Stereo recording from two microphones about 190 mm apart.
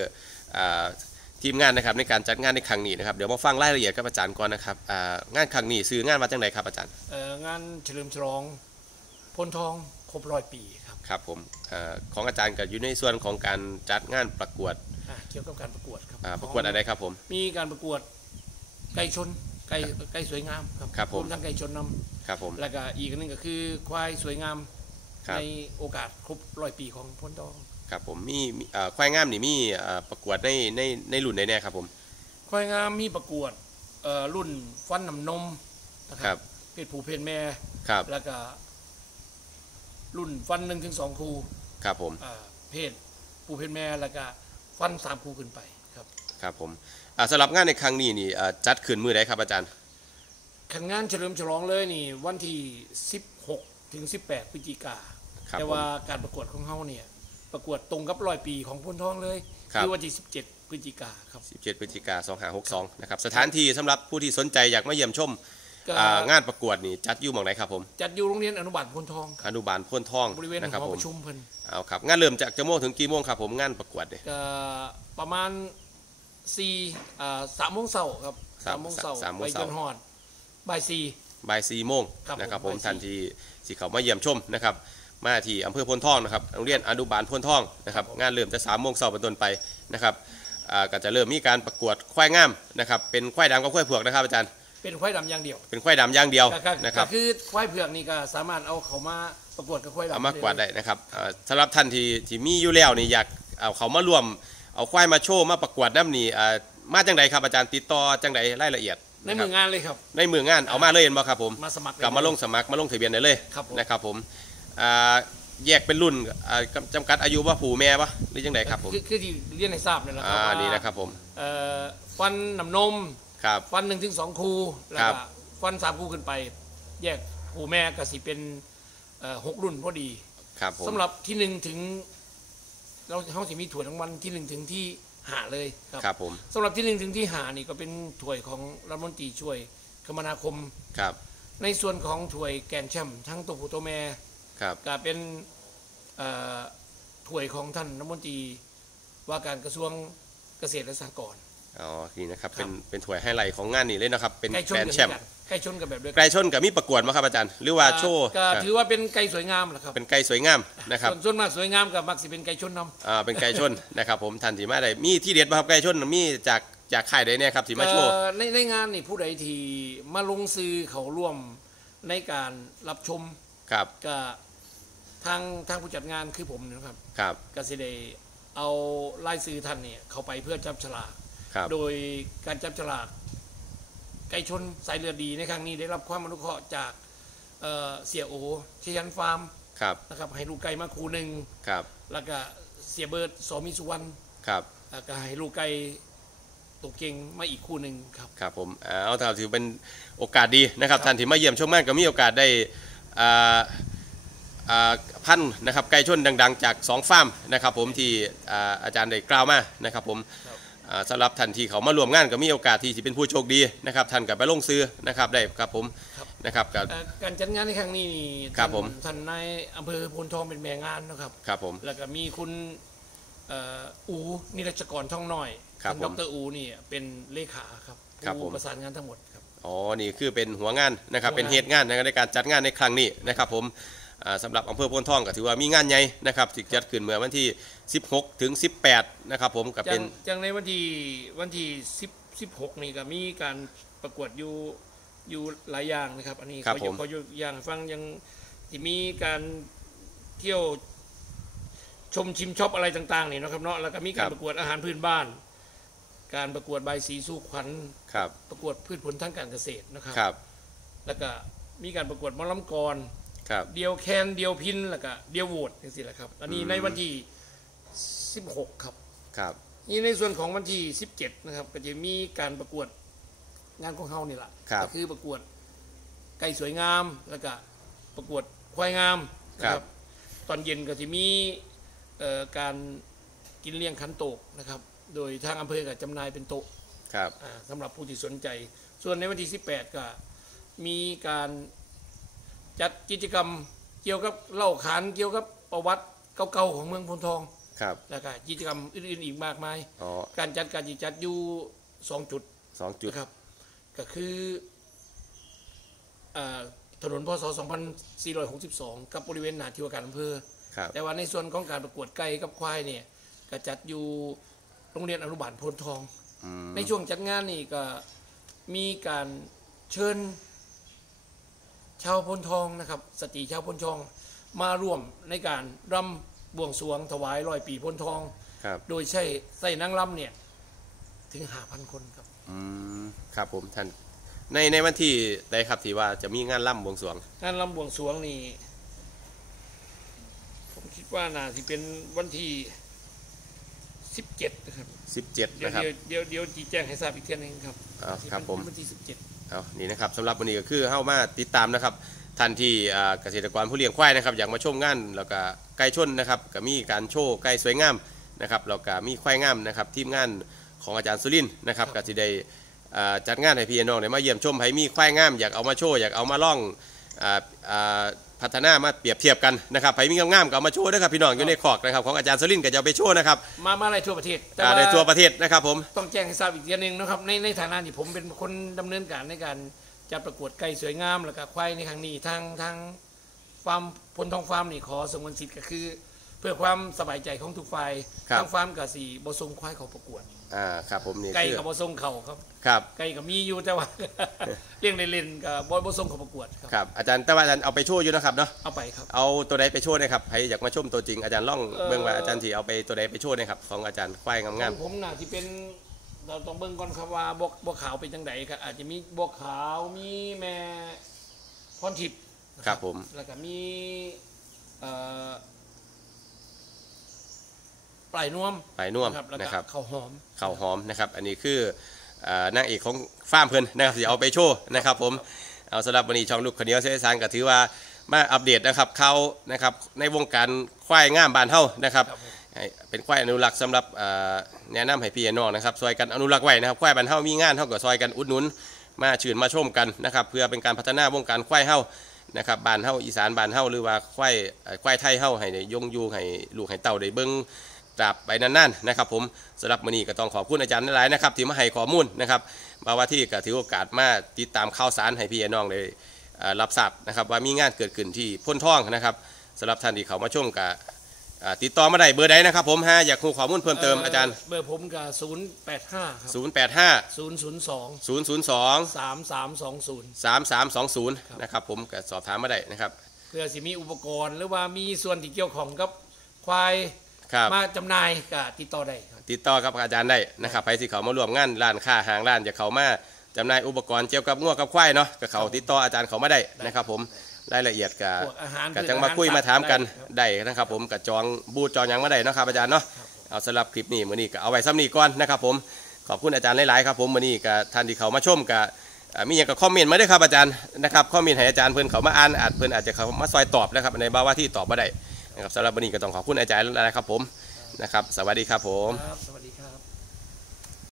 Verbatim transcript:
ทีมงานนะครับในการจัดงานในครั้งนี้นะครับเดี๋ยวมาฟังรายละเอียดกับอาจารย์ก่อนนะครับงานครั้งนี้ซื้องานมาจากไหนครับอาจารย์งานเฉลิมฉลองพลทองครบร้อยปีครับครับผมของอาจารย์ก็อยู่ในส่วนของการจัดงานประกวดเกี่ยวกับการประกวดครับประกวดอะไรครับผมมีการประกวดไก่ชนไก่ไก่สวยงามครับครับผมทั้งไก่ชนนำครับผมแล้วก็อีกนึงก็คือควายสวยงามในโอกาสครบร้อยปีของพลทองครับผมมีควายงามนี่มีประกวดในในในรุ่นไหนเนี่ยครับผมควายงามมีประกวดรุ่นฟันน้ำนมนะครับเพศผู้เพศแม่ครับแล้วก็รุ่นฟันหนึ่งถึงสองคู่ครับผมเพศผู้เพศแม่แล้วก็ฟันสามคู่ขึ้นไปครับครับผมสำหรับงานในครั้งนี้นี่จัดขึ้นมื้อใดครับอาจารย์ขันงานเฉลิมฉลองเลยนี่วันที่สิบหกถึงสิบแปดพฤศจิกาแต่ว่าการประกวดของเฮาเนี่ยประกวดตรงกับร้อยปีของพลทองเลยคือวันที่สิบเจ็ดพฤศจิกาครับสิบเจ็ดพฤศจิกาสองพันห้าร้อยหกสิบสองนะครับสถานที่สำหรับผู้ที่สนใจอยากมาเยี่ยมชมงานประกวดนี่จัดอยู่หม้องไหนครับผมจัดอยู่โรงเรียนอนุบาลพลทองอนุบาลพลทองบริเวณหอประชุมเพิ่นเอาครับงานเริ่มจากกี่โมงถึงกี่โมงครับผมงานประกวดเนี่ยประมาณสี่สามโมงเช้าครับสามโมงเช้าไปจนฮอดบ่ายสี่บ่ายสี่โมงนะครับผมทันทีสิเขามาเยี่ยมชมนะครับมาที่อำเภอพลทองนะครับโรงเรียนอนุบาลพลทองนะครับงานเริ่มจะสามโมงเช้าเป็นต้นไปนะครับก็จะเริ่มมีการประกวดควายงามนะครับเป็นควายดำกับควายเผือกนะครับอาจารย์เป็นควายดำอย่างเดียวเป็นควายดำอย่างเดียวนะครับคือควายเผือกนี่ก็สามารถเอาเขามาประกวดกับควายดำเอามากวาดได้นะครับสำหรับท่านที่ที่มีอยู่แล้วนี่อยากเอาเขามารวมเอาควายมาโชว์มาประกวดน้ำนี่มาจังใดครับอาจารย์ติดต่อจังใดรายละเอียดในมืองานเลยครับในมืองานเอามาเลยเห็นบ่ครับผมมาสมัครกลับมาลงสมัครมาลงทะเบียนได้เลยนะครับผมแยกเป็นรุ่นจำกัดอายุว่าผู้แม่ปะหรือยังไงครับผมคือที่เรียนให้ทราบนี่แหละครับอ่านี่นะครับผมฟันน้ำนมครับฟันหนึ่งถึงสองคู่แล้วก็ฟันสามคู่ขึ้นไปแยกผู้แม่ก็สิเป็นหกรุ่นพอดีครับสำหรับที่หนึ่งถึงเราเขาจะมีถั่วทั้งวันที่หนึ่งถึงที่หาเลยครับครับผมสำหรับที่หนึ่งถึงที่หานี่ก็เป็นถ้วยของรัฐมนตรีช่วยคมนาคมครับในส่วนของถ้วยแกนแชมป์ทั้งตัวผู้ตัวแม่ก็เป็นถ้วยของท่านรัฐมนตรีว่าการกระทรวงเกษตรและสหกรณ์อ๋อนี่นะครับเป็นเป็นถ้วยไฮไลท์ของงานนี้เลยนะครับเป็นแกนแชมป์ไก่ชนกับแบบไก่ชนกับมีประกวดมาครับอาจารย์หรือว่าโชว์ก็ถือว่าเป็นไก่สวยงามแหละครับเป็นไก่สวยงามนะครับส่วนมากสวยงามกับมักสิเป็นไก่ชนนำอ่าเป็นไก่ชนนะครับผมทันทีมาได้มีที่เด็ดมาครับไก่ชนมีจากจากค่ายใดเนี่ยครับที่มาโชว์ในในงานนี่ผู้ใดที่มาลงซื้อเขาร่วมในการรับชมครับก็ทางทางผู้จัดงานคือผมนะครับครับก็สิได้เอาลายซื้อท่านเนี่ยเข้าไปเพื่อจับฉลากโดยการจับฉลากไก่ชนสายเลือดดีในครั้งนี้ได้รับความอนุเคราะห์จากเสียโอชยันฟาร์มนะครับให้ลูกไก่มาคู่หนึ่งแล้วก็เสียเบิร์ดสมิสุวรรณแล้วก็ให้ลูกไก่ตกเก่งมาอีกคู่หนึ่งครับครับผมเอาถ้าถือเป็นโอกาสดีนะครับท่านที่มาเยี่ยมชมงานก็มีโอกาสได้พันนะครับไก่ชนดังๆจากสองฟาร์มนะครับผมที่อาจารย์ได้กล่าวมานะครับผมสำหรับท่านที่เขามารวมงานก็มีโอกาสที่จะเป็นผู้โชคดีนะครับท่านกับไปลงซื้อนะครับได้ครับผมนะครับการจัดงานในครั้งนี้ครับผมท่านนายอำเภอพลทองเป็นแม่งานนะครับครับผมแล้วก็มีคุณอูนิรัชกรท่องน้อยดร.อูนี่เป็นเลขาครับอูประสานงานทั้งหมดครับอ๋อนี่คือเป็นหัวงานนะครับเป็นเฮดงานในการจัดงานในครั้งนี้นะครับผมสำหรับอำเภอพลทองก็ถือว่ามีงานใหญ่นะครับที่จัดขึ้นเมื่อวันที่สิบหกถึงสิบแปดนะครับผมก็เป็นจังในวันที่วันที่สิบ สิบหกนี่ก็มีการประกวดอยู่อยู่หลายอย่างนะครับอันนี้เขาอยู่เขาอยู่อย่างฟังยังที่มีการเที่ยวชมชิมช็อปอะไรต่างๆนี่นะครับเนาะแล้วก็มีการประกวดอาหารพื้นบ้าน การประกวดใบสีสู่ขวัญประกวดพืชผลทางการเกษตรนะครับแล้วก็มีการประกวดหมอลำกรเดียวแคนเดียวพินแล้วก็เดียวโหวตอย่างสิแหละครับอันนี้ในวันที่สิบหกครับครับนี่ในส่วนของวันที่สิบเจ็ดนะครับก็จะมีการประกวดงานของเฮานี่แหละก็คือประกวดไก่สวยงามแล้วก็ประกวดควายงามนะครับตอนเย็นก็จะมีการกินเลี้ยงขันโตกนะครับโดยทางอำเภอก็จำหน่ายเป็นโต๊ะสำหรับผู้ที่สนใจส่วนในวันที่สิบแปดก็มีการจัดกิจกรรมเกี่ยวกับเล่าขานเกี่ยวกับประวัติเก่าๆของเมืองพนทองแล้วก็กิจกรรมอื่นๆอีกมากมายการจัดการจัดอยู่สองจุดสองจุดครับก็คือถนนพศสองพันสี่ร้อยหกสิบสองกับบริเวณหน้าที่ว่าการอำเภอแต่ว่าในส่วนของการประกวดไก่กับควายเนี่ยก็จัดอยู่โรงเรียนอนุบาลโพนทองในช่วงจัดงานนี่ก็มีการเชิญชาวโพนทองนะครับสตรีชาวโพนทองมาร่วมในการรำบวงสรวงถวายร้อยปีโพนทองโดยใช้ใส่นางรำเนี่ยถึงห้าพันคนครับอืมครับผมท่านในในวันที่ใดครับที่ว่าจะมีงานรำบวงสรวงงานรำบวงสรวงนี่ผมคิดว่าน่าที่เป็นวันที่สิบเจ็ดนะครับสิบเจ็ดนะครับเดี๋ยวเดี๋ยวจีแจ้งให้ทราบอีกทีนึงครับครับผมวันที่สิบเจ็ดเอานี่นะครับสำหรับวันนี้ก็คือเข้ามาติดตามนะครับท่านที่เกษตรกรผู้เลี้ยงควายนะครับอยากมาชมงานแล้วก็ไก่ชนนะครับก็มีการโชว์ไก่สวยงามนะครับแล้วก็มีควายงามนะครับทีมงานของอาจารย์สุรินทร์นะครับก็จะได้จัดงานให้พี่น้องได้มาเยี่ยมชมให้มีควายงามอยากเอามาโชว์อยากเอามาล่องพัฒนามาเปรียบเทียบกันนะครับให้มีงามๆก็เอามาโชว์ด้วยครับพี่น้องอยู่ในขอกนะครับของอาจารย์สุรินทร์ก็จะไปโชว์นะครับมามาในทั่วประเทศในทั่วประเทศนะครับผมต้องแจ้งให้ทราบอีกอย่างหนึ่งนะครับในในฐานะที่ผมเป็นคนดำเนินการในการจัดประกวดไก่สวยงามแล้วก็ควายในครั้งนี้ทางทางฟาร์มพนทองฟาร์มนี่ขอสงวนสิทธิ์ก็คือเพื่อความสบายใจของทุกฝ่ายทางฟาร์มกับสีบททรงควายเขาประกวดอ่าครับผมนี่ไก่กับบททรงเขาครับครับไก่กับมีอยู่แต่ว่าเลี้ยงเล่นๆกับบททรงเขาประกวดครับอาจารย์แต่ว่าอาจารย์เอาไปโชว์อยู่นะครับเนาะเอาไปครับเอาตัวใดไปโชว์ได้ครับใครอยากมาชมตัวจริงอาจารย์ล่องเบื้องว่าอาจารย์ที่เอาไปตัวใดไปโชว์ได้ครับของอาจารย์ควายงามๆผมน่าที่เป็นเราต้องเบื้องก่อนครับว่าบวกบวกขาวเป็นจังไดครับอาจจะมีบวกขาวมีแม่พรทิพย์ครับผมแล้วก็มีปลายนวมปลายนวมนะครับข้าวหอมข้าวหอมนะครับอันนี้คือนางเอกของฟาร์มเพิ่นนะครับที่เอาไปโชว์นะครับผมเอาสำหรับวันนี้ช่องลูกขเหนียวเสียสารก็ถือว่ามาอัปเดตนะครับเขานะครับในวงการควายงามบ้านเฮานะครับเป็นควายอนุรักษ์สำหรับแนะนำให้พี่น้องนะครับซอยกันอนุรักษ์ไว้นะครับควายบ้านเฮามีงานเท่ากับซอยกันอุดหนุนมาชื่นมาชมกันนะครับเพื่อเป็นการพัฒนาวงการควายเฮานะครับบ้านเฮาอีสานบ้านเฮาหรือว่าควายควายไทยเฮาให้ยงยูให้ลูกให้เต่าได้เบิ้งตราบไปนานๆนะครับผมสำหรับมื้อนี้ก็ต้องขอบคุณอาจารย์หลายๆนะครับที่มาให้ข้อมูลนะครับมาว่าที่ก็ถือโอกาสมาติดตามข่าวสารให้พี่น้องได้รับทราบนะครับว่ามีงานเกิดขึ้นที่พนทองนะครับสำหรับท่านที่เขามาชมกับติดต่อมาได้เบอร์ใดนะครับผมฮะอยากรู้ข้อมูลเพิ่มเติมอาจารย์เบอร์ผมกับศูนย์แปดห้าครับศูนย์แปดห้าศูนย์ศูนย์สองศูนย์ศูนย์สองสามสามสองศูนย์สามสามสองศูนย์นะครับผมก็สอบถามมาได้นะครับเพื่อสิมีอุปกรณ์หรือว่ามีส่วนที่เกี่ยวข้องกับควายมาจำหน่ายก็ติดต่อได้ติดต่อกับอาจารย์ได้นะครับใครที่เขามาร่วมงานร้านค้าห้างร้านจะเขามาจำหน่ายอุปกรณ์เกี่ยวกับงัวกับควายเนาะก็เขาติดต่ออาจารย์เขามาได้นะครับผมรายละเอียดกับกับจังมาคุยมาถามกันได้นะครับผมกับจองบูธจองยังมาได้นะครับอาจารย์เนาะเอาสำหรับคลิปนี้มื้อนี้ก็เอาไว้ซ้ำนี้ก่อนนะครับผมขอบคุณอาจารย์หลายๆครับผมมื้อนี้กับท่านที่เขามาชมกับมีอย่างกับคอมเมนต์มาด้วยครับอาจารย์นะครับคอมเมนต์ให้อาจารย์เพื่อนเขามาอ่านอาจเพื่อนอาจจะเขามาซอยตอบนะครับในบางว่าที่ตอบมาได้นะครับสำหรับมื้อนี้ก็ต้องขอบคุณอาจารย์หลายๆครับผมนะครับสวัสดีครับผมสวัสดีครับ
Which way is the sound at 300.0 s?
15° right (ahead or behind).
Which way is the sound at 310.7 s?
10° right (ahead or behind).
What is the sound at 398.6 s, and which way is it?
Speech, 5° left (ahead or behind).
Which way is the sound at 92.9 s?
Centre (ahead or behind).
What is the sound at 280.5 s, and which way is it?
A man's voice, 5° left (ahead or behind).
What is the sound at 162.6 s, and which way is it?
Speech, 5° left (ahead or behind).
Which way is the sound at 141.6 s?
5° left (ahead or behind).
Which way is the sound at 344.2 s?
5° left (ahead or behind).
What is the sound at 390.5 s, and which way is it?
Speech, 15° right (ahead or behind).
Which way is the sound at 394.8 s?
10° left (ahead or behind).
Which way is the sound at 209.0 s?
Centre (ahead or behind).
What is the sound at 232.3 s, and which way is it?
Speech, centre (ahead or behind).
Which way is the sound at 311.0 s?
10° left (ahead or behind).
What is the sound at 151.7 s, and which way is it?
Speech, 5° right (ahead or behind).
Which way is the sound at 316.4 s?
10° right (ahead or behind).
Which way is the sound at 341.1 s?
5° left (ahead or behind).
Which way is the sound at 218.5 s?
5° right (ahead or behind).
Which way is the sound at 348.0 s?
15° right (ahead or behind).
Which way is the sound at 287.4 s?
5° left (ahead or behind).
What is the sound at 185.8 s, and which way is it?
Speech, 5° left (ahead or behind).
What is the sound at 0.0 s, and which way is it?
Speech, 5° right (ahead or behind).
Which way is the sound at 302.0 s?
5° left (ahead or behind).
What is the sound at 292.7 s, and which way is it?
A man's voice, 5° left (ahead or behind).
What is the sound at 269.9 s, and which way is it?
Speech, 15° left (ahead or behind).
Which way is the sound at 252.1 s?
5° left (ahead or behind).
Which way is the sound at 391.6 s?
5° left (ahead or behind).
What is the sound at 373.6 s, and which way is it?
A man's voice, 5° left (ahead or behind).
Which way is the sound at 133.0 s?
5° left (ahead or behind).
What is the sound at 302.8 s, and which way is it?
Speech, 10° right (ahead or behind).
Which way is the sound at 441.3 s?
5° right (ahead or behind).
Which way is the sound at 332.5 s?
15° right (ahead or behind).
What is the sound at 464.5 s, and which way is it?
Speech, centre (ahead or behind).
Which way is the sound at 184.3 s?
5° left (ahead or behind).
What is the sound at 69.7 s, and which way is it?
Speech, 5° left (ahead or behind).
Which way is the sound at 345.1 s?
15° right (ahead or behind).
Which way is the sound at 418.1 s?
5° left (ahead or behind).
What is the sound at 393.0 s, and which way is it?
A man's voice, 5° left (ahead or behind).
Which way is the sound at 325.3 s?
5° left (ahead or behind).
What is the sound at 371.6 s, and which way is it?
A man's voice, 5° right (ahead or behind).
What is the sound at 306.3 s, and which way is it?
Speech, 5° left (ahead or behind).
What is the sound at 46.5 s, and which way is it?
Speech, centre (ahead or behind).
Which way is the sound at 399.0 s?
10° right (ahead or behind).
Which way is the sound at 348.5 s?
15° right (ahead or behind).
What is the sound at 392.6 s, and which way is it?
Speech, 10° right (ahead or behind).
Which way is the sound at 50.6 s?
5° left (ahead or behind).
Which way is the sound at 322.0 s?
10° left (ahead or behind).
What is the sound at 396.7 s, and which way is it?
Speech, 15° right (ahead or behind).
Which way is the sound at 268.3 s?
20° left (ahead or behind).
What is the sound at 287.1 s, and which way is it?
Speech, 10° right (ahead or behind).